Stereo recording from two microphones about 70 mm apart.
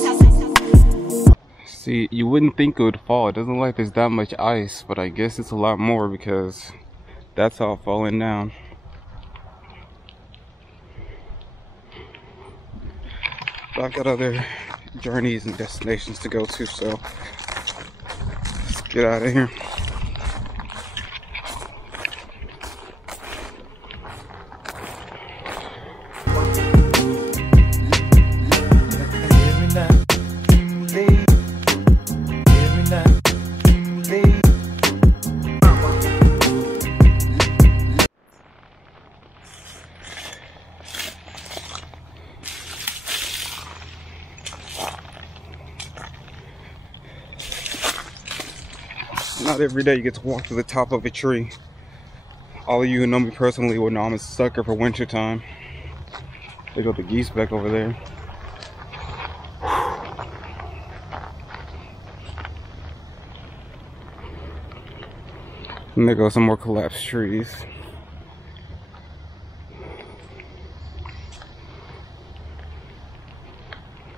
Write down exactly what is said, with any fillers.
See, you wouldn't think it would fall. It doesn't look like there's that much ice, but I guess it's a lot more because that's all falling down. But I've got other journeys and destinations to go to, so let's get out of here. Not every day you get to walk to the top of a tree. All of you who know me personally will know I'm a sucker for winter time. There go the geese back over there. And there go some more collapsed trees.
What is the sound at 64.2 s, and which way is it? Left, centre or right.
Vehicle, centre.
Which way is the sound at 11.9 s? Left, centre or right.
Centre.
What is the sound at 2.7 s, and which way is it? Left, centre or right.
Speech, centre.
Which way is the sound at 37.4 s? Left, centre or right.
Centre.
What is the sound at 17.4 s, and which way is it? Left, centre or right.
Boat, right.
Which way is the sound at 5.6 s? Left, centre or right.
Centre.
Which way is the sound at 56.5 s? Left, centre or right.
Left.